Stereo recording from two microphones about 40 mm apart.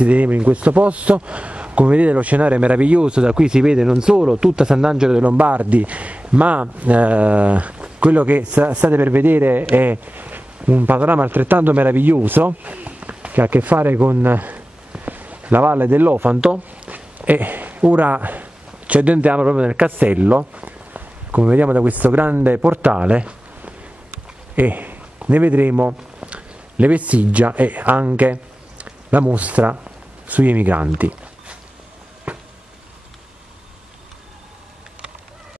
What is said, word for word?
Siederemo in questo posto. Come vedete lo scenario è meraviglioso, da qui si vede non solo tutta Sant'Angelo dei Lombardi, ma eh, quello che state per vedere è un panorama altrettanto meraviglioso che ha a che fare con la valle dell'Ofanto. E ora ci addentriamo proprio nel castello, come vediamo da questo grande portale, e ne vedremo le vestigia e anche la mostra sugli emigranti.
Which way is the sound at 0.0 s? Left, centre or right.
Right.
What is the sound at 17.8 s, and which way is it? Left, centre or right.
A man's voice, right.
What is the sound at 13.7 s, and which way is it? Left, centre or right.
A man's voice, right.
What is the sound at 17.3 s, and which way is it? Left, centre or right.
Speech, right.